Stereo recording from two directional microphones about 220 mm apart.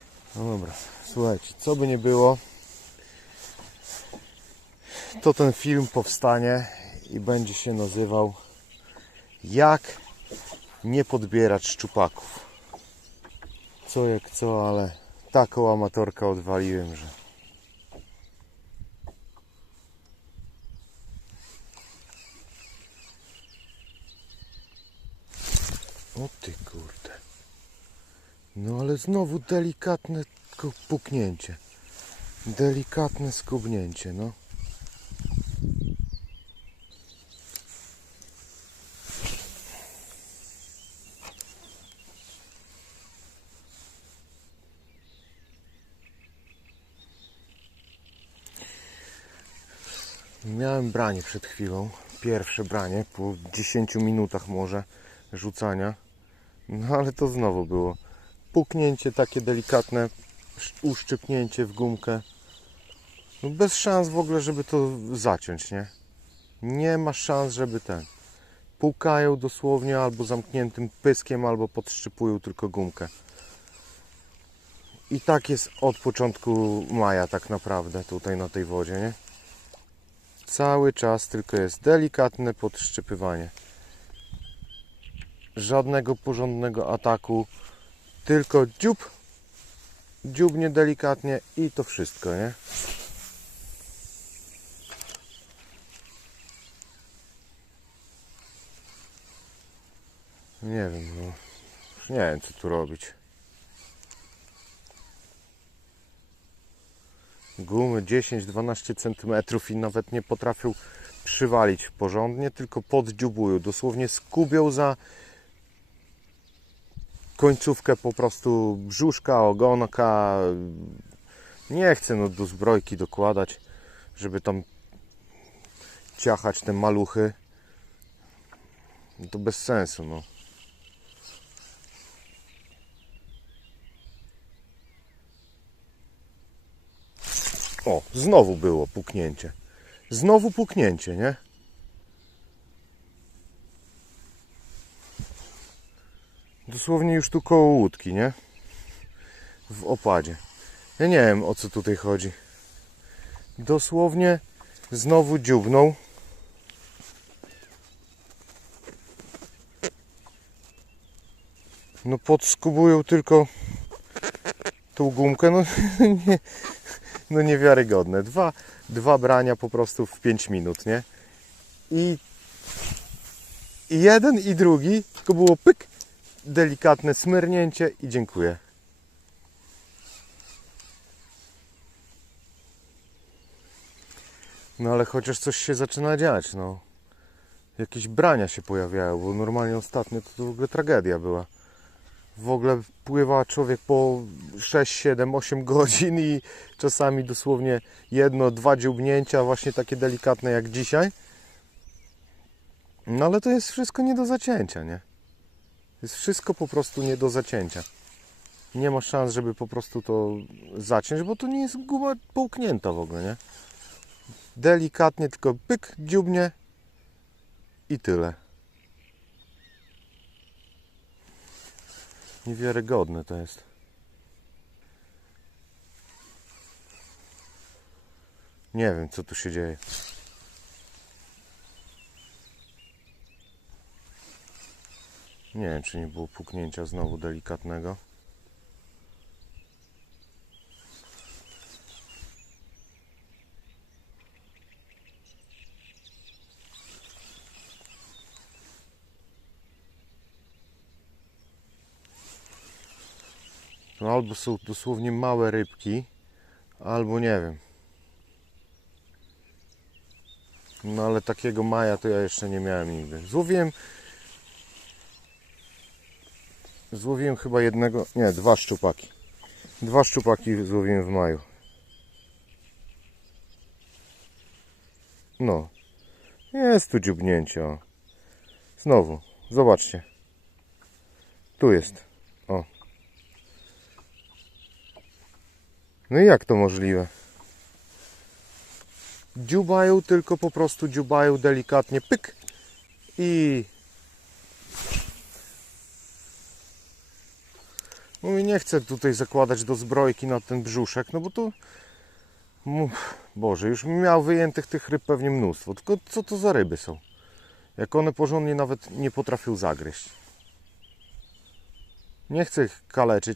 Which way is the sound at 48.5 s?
10° left (ahead or behind).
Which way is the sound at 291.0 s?
Centre (ahead or behind).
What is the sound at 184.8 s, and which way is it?
Speech, 5° left (ahead or behind).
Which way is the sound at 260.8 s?
Centre (ahead or behind).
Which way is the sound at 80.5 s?
5° right (ahead or behind).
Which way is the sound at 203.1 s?
5° right (ahead or behind).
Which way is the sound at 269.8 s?
10° left (ahead or behind).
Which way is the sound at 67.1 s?
Centre (ahead or behind).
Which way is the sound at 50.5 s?
5° right (ahead or behind).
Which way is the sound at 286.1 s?
5° left (ahead or behind).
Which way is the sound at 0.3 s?
5° left (ahead or behind).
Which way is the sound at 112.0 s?
Centre (ahead or behind).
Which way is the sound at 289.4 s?
5° right (ahead or behind).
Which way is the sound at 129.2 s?
Centre (ahead or behind).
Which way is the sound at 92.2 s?
Centre (ahead or behind).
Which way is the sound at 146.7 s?
10° left (ahead or behind).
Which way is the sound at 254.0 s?
Centre (ahead or behind).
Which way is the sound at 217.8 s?
Centre (ahead or behind).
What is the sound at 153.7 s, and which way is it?
Speech, 10° right (ahead or behind).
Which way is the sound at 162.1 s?
Centre (ahead or behind).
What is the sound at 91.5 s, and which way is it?
Speech, 10° left (ahead or behind).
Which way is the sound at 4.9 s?
Centre (ahead or behind).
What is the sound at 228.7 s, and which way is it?
Speech, centre (ahead or behind).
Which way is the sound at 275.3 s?
10° left (ahead or behind).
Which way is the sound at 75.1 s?
Centre (ahead or behind).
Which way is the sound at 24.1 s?
10° right (ahead or behind).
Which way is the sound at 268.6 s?
25° left (ahead or behind).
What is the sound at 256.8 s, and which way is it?
Speech, 5° right (ahead or behind).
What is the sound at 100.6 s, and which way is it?
Speech, centre (ahead or behind).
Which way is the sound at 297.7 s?
Centre (ahead or behind).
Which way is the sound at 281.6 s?
10° left (ahead or behind).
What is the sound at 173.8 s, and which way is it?
Speech, centre (ahead or behind).